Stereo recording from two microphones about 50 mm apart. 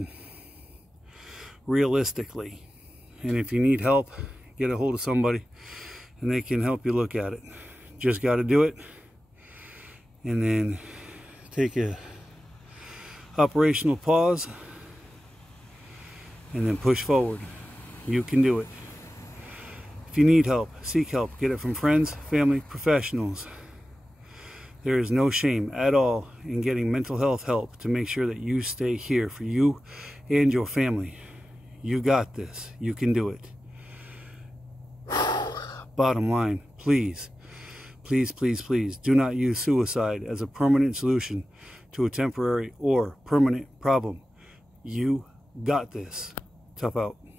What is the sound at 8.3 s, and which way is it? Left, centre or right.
Speech, centre.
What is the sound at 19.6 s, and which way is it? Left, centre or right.
Speech, centre.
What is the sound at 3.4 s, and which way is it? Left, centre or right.
Speech, right.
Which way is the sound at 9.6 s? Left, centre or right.
Right.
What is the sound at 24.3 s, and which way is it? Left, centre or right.
Speech, centre.